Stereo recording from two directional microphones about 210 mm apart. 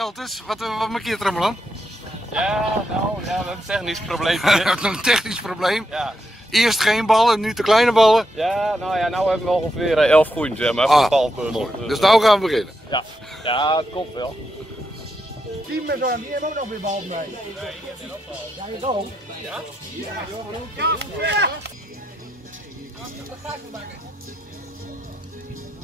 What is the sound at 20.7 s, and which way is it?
Speech, 55° right (ahead or behind).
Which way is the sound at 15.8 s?
45° right (ahead or behind).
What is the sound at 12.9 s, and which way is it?
Speech, 25° left (ahead or behind).